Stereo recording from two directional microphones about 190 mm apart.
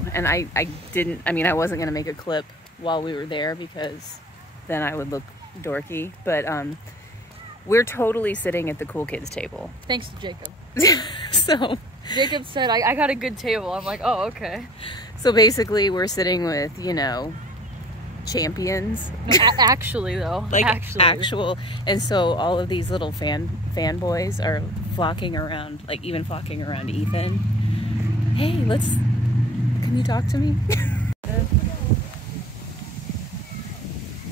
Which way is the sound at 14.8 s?
25° left (ahead or behind).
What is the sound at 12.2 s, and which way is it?
Speech, 25° right (ahead or behind).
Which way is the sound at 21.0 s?
25° left (ahead or behind).